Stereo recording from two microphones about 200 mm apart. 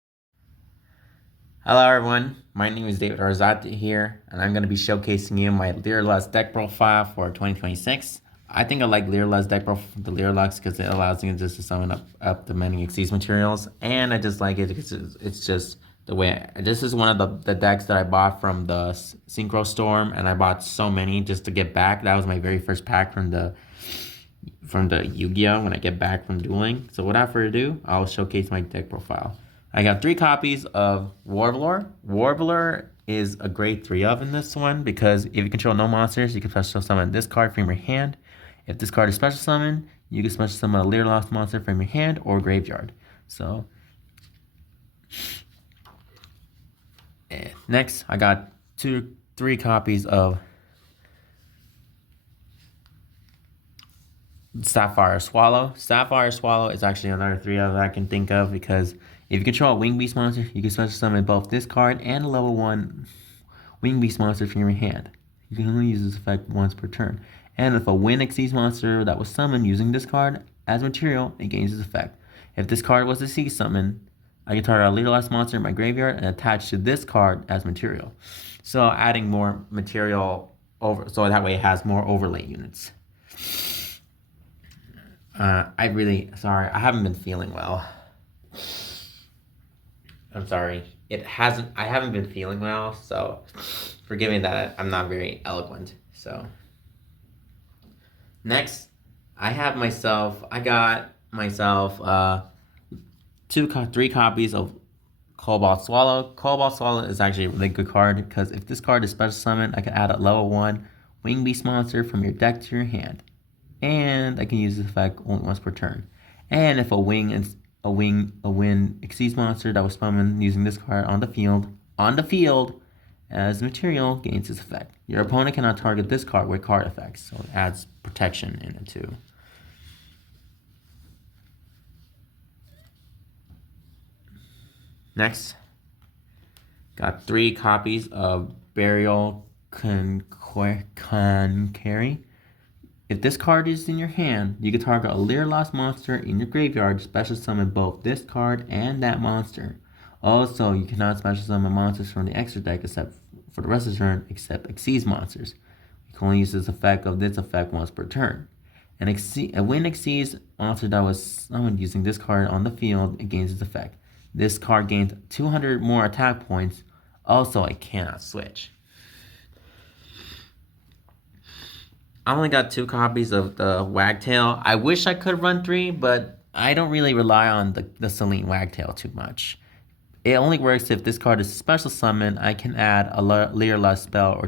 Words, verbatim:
Hello everyone, my name is David Arzate here, and I'm going to be showcasing you my Lyrilusc deck profile for twenty twenty-six. I think I like Lyrilusc deck profile for the Lyrilusc because it allows you just to summon up, up the many Xyz materials, and I just like it because it's just the way, I, this is one of the, the decks that I bought from the Synchro Storm, and I bought so many just to get back. That was my very first pack from the from the Yu-Gi-Oh! When I get back from dueling. So without further ado, I'll showcase my deck profile. I got three copies of Warbler. Warbler is a grade three of in this one because if you control no monsters, you can special summon this card from your hand. If this card is special summon, you can special summon a Lyrilusc monster from your hand or graveyard. So, and next I got two, three copies of Sapphire Swallow. Sapphire Swallow is actually another three of that I can think of because if you control a Wing Beast monster, you can special summon both this card and a level one Wing Beast monster from your hand. You can only use this effect once per turn. And if a Win Xyz monster that was summoned using this card as material, it gains this effect. If this card was a Xyz summon, I can target a Lyrilusc monster in my graveyard and attach to this card as material. So adding more material over, so that way it has more overlay units. Uh, I really, sorry, I haven't been feeling well. I'm sorry, it hasn't, I haven't been feeling well, so forgive me that I'm not very eloquent, so. Next, I have myself, I got myself uh, two, three copies of Cobalt Swallow. Cobalt Swallow is actually a really good card because if this card is special summon, I can add a level one Wing Beast monster from your deck to your hand. And I can use this effect only once per turn. And if a wing is a wing a win Xyz monster that was summoned using this card on the field on the field as material gains this effect. Your opponent cannot target this card with card effects, so it adds protection in it too. Next, got three copies of Burial Conqueror. If this card is in your hand, you can target a Lyrilusc monster in your graveyard, special summon both this card and that monster. Also, you cannot special summon monsters from the extra deck except for the rest of the turn, except Xyz monsters. You can only use this effect of this effect once per turn. And a Win Xyz monster that was summoned using this card on the field, it gains this effect. This card gains two hundred more attack points. Also, it cannot switch. I only got two copies of the Wagtail. I wish I could run three, but I don't really rely on the, the Selene Wagtail too much. It only works if this card is special summon. I can add a Lyrilusc spell or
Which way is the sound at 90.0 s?
10° left (ahead or behind).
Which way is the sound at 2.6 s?
30° left (ahead or behind).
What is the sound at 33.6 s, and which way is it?
Speech, 30° left (ahead or behind).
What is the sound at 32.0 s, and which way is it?
Speech, 10° left (ahead or behind).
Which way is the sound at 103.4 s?
40° left (ahead or behind).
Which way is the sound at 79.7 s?
15° left (ahead or behind).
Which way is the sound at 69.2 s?
60° left (ahead or behind).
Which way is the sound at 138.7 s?
40° left (ahead or behind).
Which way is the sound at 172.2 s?
5° left (ahead or behind).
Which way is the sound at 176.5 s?
45° left (ahead or behind).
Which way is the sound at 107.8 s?
60° left (ahead or behind).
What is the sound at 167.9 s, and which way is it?
Speech, 20° left (ahead or behind).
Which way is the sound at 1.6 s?
10° left (ahead or behind).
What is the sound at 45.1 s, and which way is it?
Sneeze, 65° left (ahead or behind).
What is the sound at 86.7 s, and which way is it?
Speech, 40° left (ahead or behind).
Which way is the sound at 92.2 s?
Centre (ahead or behind).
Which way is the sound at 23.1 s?
45° left (ahead or behind).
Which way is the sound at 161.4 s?
60° left (ahead or behind).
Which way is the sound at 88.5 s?
20° left (ahead or behind).